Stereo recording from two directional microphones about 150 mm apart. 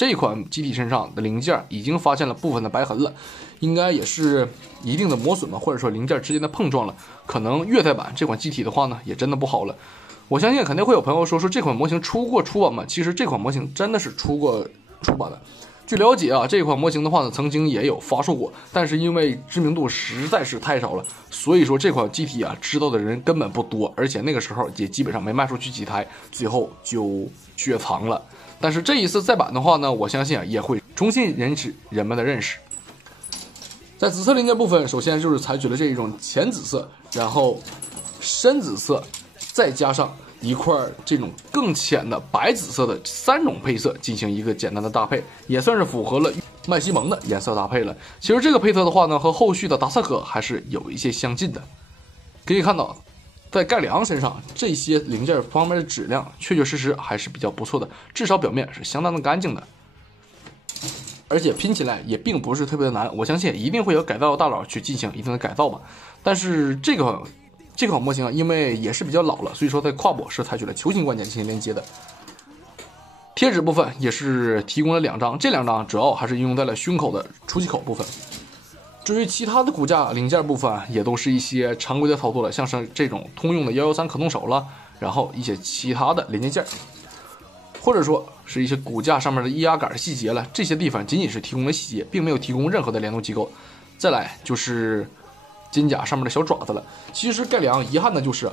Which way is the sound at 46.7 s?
30° right (ahead or behind).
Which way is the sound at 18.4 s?
10° left (ahead or behind).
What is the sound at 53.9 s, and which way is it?
Speech, 25° right (ahead or behind).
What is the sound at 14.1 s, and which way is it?
Speech, 25° right (ahead or behind).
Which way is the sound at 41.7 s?
Centre (ahead or behind).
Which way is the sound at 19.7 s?
10° left (ahead or behind).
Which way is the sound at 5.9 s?
5° right (ahead or behind).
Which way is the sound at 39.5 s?
30° right (ahead or behind).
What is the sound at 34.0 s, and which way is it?
Speech, 35° right (ahead or behind).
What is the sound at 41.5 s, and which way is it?
Speech, 15° right (ahead or behind).